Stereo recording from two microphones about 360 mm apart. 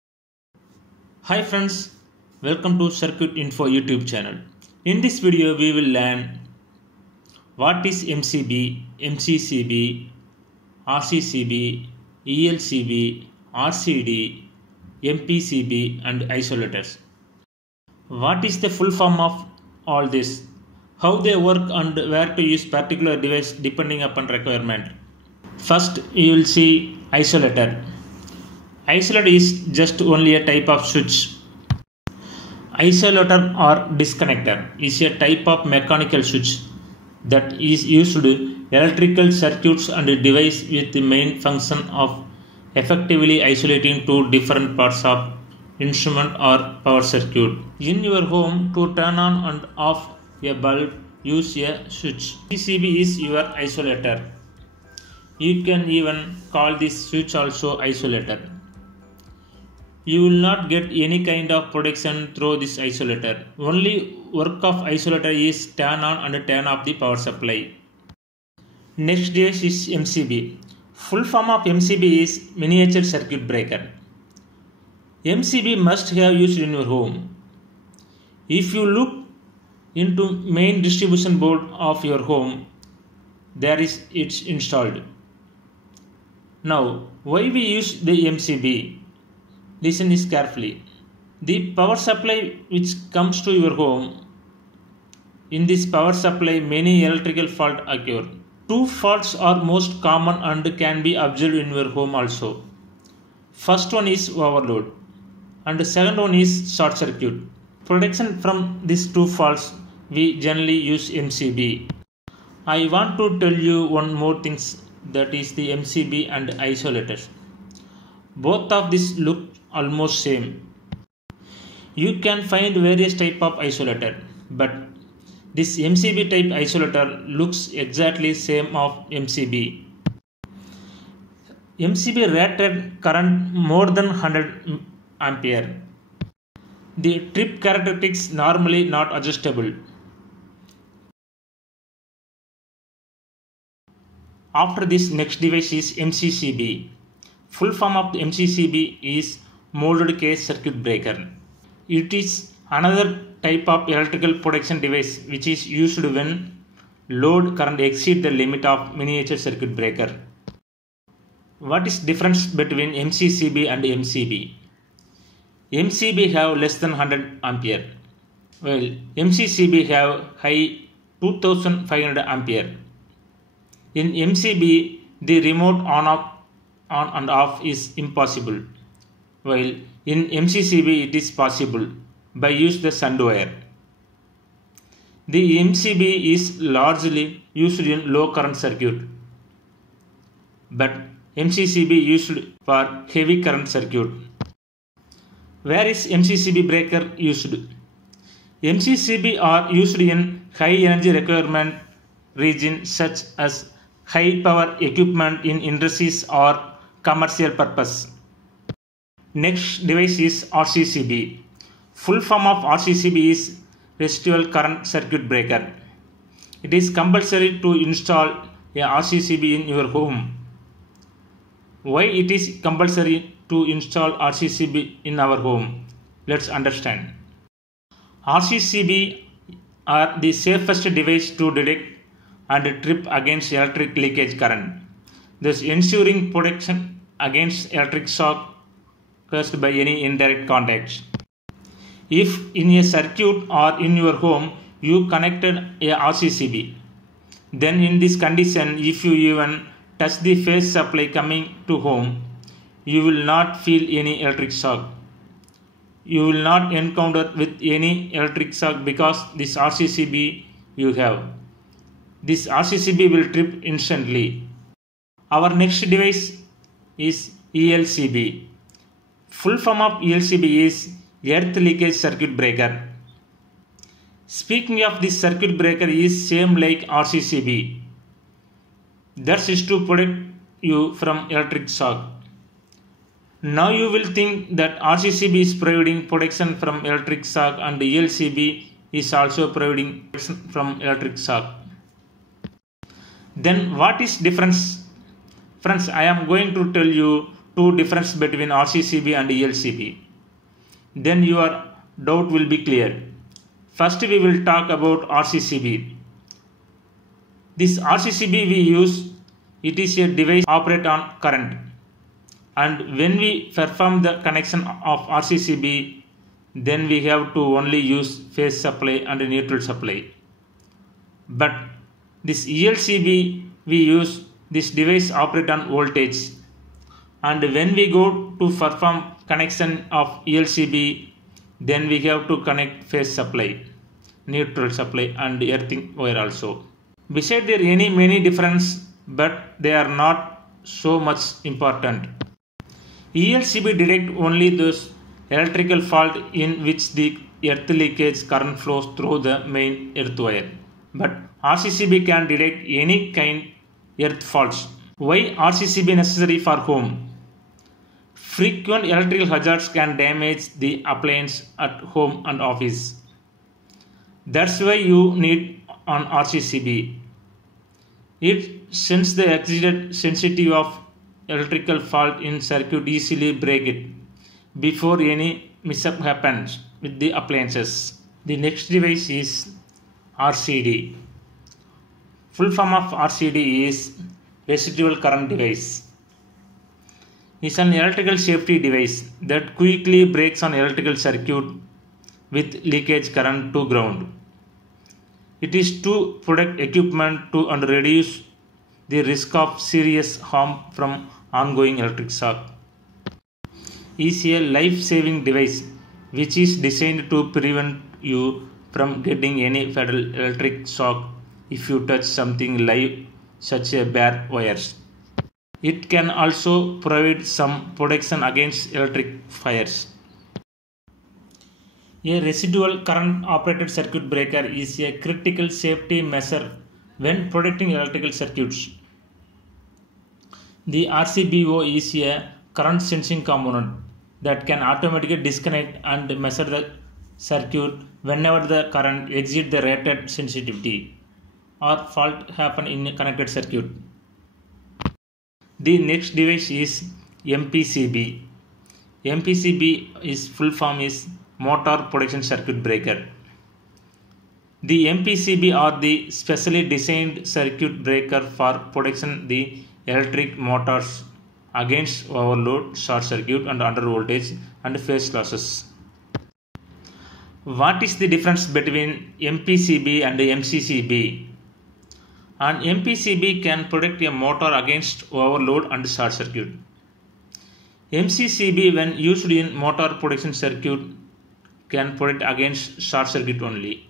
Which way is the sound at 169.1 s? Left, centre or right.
Centre.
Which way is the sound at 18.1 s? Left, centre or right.
Centre.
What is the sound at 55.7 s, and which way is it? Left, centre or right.
A man's voice, centre.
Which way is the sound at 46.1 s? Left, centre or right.
Centre.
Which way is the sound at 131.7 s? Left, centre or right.
Centre.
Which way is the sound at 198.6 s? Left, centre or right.
Centre.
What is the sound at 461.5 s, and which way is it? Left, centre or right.
Speech, centre.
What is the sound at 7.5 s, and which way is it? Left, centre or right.
Speech, centre.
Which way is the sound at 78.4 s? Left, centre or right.
Centre.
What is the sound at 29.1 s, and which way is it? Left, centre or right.
A man's voice, centre.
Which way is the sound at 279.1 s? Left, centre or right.
Centre.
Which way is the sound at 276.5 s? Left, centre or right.
Centre.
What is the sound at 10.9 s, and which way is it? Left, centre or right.
Speech, centre.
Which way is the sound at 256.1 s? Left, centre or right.
Centre.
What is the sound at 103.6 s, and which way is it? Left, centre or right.
Speech, centre.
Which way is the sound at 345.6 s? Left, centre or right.
Centre.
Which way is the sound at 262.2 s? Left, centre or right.
Centre.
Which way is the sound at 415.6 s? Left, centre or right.
Centre.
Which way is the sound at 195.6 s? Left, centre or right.
Centre.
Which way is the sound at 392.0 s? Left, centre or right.
Centre.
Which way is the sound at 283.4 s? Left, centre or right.
Centre.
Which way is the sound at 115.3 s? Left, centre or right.
Centre.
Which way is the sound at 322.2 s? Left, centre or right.
Centre.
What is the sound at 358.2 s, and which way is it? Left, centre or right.
A man's voice, centre.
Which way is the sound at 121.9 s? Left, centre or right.
Centre.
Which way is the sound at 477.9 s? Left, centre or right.
Centre.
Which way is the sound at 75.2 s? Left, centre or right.
Centre.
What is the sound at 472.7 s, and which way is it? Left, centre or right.
Speech, centre.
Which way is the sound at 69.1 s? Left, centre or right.
Centre.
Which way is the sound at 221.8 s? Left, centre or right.
Centre.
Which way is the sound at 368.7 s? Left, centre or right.
Centre.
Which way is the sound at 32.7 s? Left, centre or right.
Centre.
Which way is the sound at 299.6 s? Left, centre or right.
Centre.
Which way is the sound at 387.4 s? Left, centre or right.
Centre.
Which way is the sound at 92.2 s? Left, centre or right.
Centre.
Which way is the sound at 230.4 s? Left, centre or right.
Centre.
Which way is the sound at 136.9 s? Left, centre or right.
Centre.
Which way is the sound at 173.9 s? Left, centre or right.
Centre.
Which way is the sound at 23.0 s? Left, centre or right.
Centre.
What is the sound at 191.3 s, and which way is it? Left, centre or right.
Speech, centre.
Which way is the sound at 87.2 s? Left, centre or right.
Centre.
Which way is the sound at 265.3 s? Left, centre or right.
Centre.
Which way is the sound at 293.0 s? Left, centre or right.
Centre.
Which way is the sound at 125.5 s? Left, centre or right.
Centre.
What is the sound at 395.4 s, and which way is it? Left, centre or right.
Speech, centre.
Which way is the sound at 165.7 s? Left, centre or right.
Centre.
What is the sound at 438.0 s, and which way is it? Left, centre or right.
Speech, centre.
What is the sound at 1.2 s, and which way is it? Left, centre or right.
Speech, centre.